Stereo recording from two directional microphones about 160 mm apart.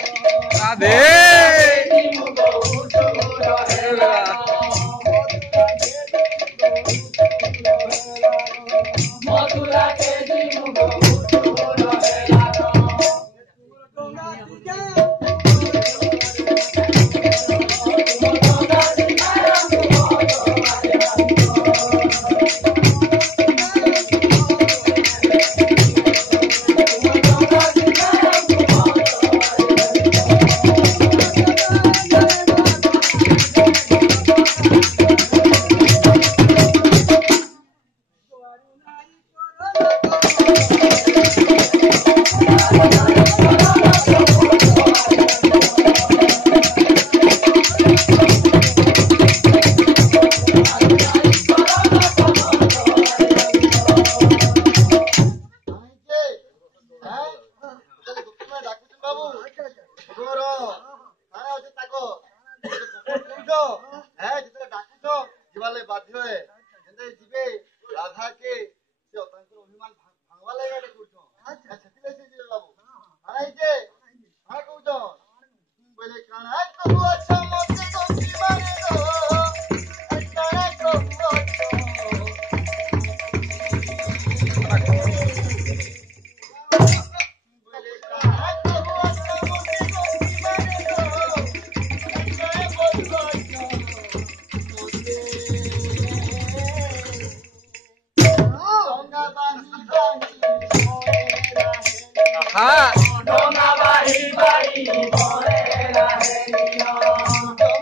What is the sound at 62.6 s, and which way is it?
Hiccup, 20° left (ahead or behind).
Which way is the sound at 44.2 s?
60° right (ahead or behind).